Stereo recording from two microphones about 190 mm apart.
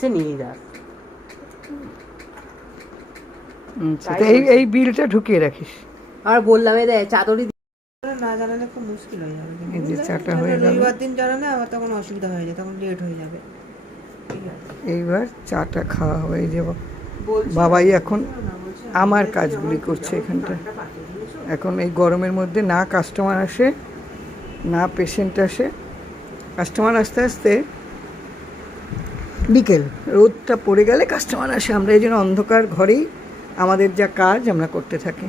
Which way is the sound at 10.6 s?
55° right (ahead or behind).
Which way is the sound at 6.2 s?
15° right (ahead or behind).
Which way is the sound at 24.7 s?
5° left (ahead or behind).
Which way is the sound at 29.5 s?
15° left (ahead or behind).